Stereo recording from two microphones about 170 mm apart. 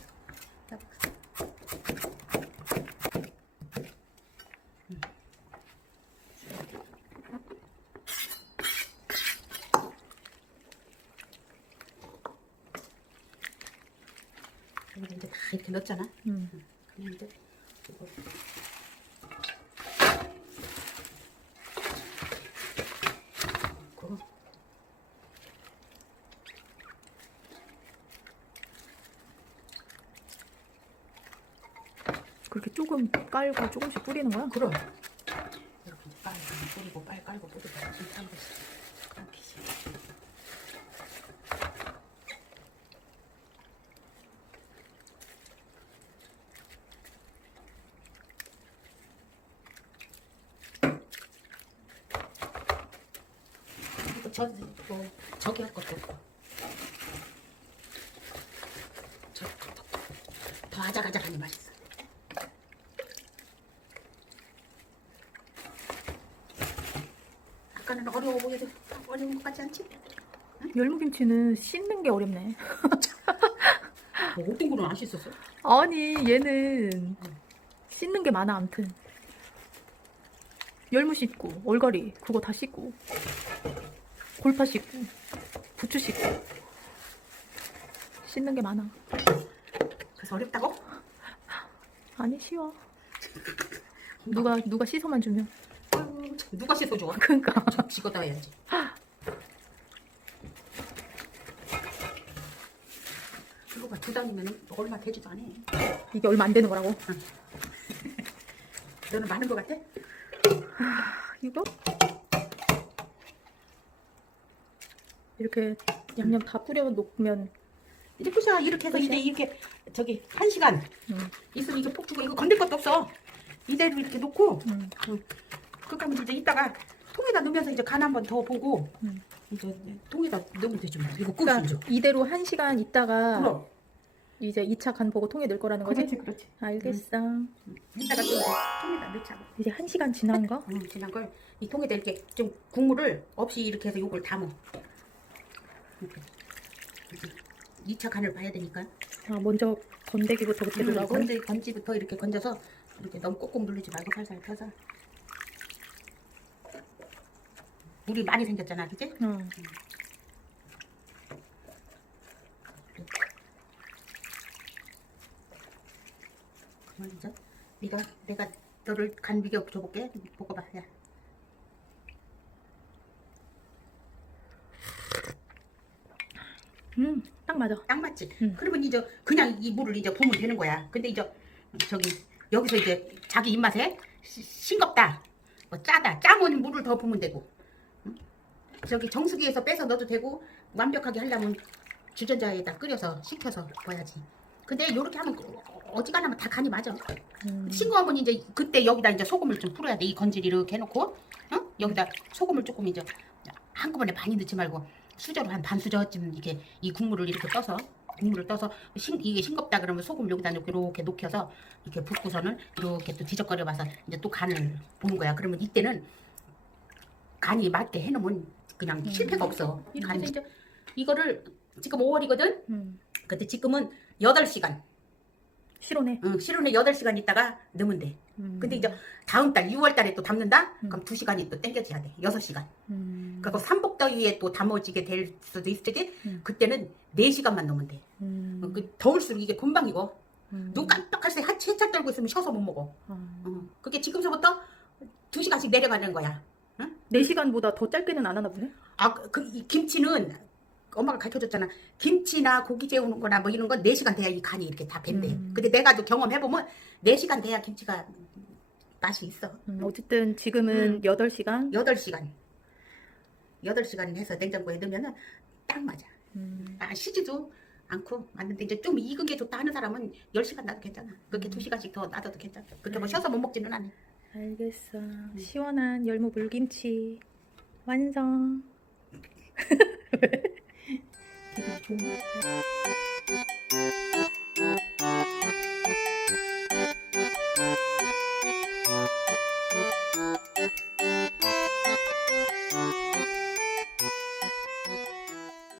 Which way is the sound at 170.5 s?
15° left (ahead or behind).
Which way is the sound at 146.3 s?
Centre (ahead or behind).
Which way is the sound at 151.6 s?
20° left (ahead or behind).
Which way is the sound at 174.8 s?
20° right (ahead or behind).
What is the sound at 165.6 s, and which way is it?
Trickle, 20° left (ahead or behind).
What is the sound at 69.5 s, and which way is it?
Speech, 15° left (ahead or behind).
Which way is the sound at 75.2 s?
10° right (ahead or behind).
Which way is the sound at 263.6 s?
25° left (ahead or behind).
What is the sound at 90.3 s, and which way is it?
Speech, 15° left (ahead or behind).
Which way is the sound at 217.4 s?
15° left (ahead or behind).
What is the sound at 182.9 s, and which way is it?
Speech, 5° left (ahead or behind).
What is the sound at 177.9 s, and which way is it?
Speech, 10° left (ahead or behind).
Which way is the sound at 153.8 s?
5° right (ahead or behind).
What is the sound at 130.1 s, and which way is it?
Speech, 25° left (ahead or behind).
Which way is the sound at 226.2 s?
25° left (ahead or behind).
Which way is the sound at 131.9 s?
20° right (ahead or behind).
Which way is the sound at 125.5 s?
10° left (ahead or behind).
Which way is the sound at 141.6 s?
25° left (ahead or behind).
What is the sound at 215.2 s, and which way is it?
Speech, 15° left (ahead or behind).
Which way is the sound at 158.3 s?
5° left (ahead or behind).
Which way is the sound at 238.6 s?
25° left (ahead or behind).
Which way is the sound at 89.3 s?
5° right (ahead or behind).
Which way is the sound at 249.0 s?
30° left (ahead or behind).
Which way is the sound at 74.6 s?
25° left (ahead or behind).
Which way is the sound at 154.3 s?
10° left (ahead or behind).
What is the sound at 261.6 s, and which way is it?
A woman's voice, 25° left (ahead or behind).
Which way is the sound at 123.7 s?
15° left (ahead or behind).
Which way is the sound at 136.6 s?
20° right (ahead or behind).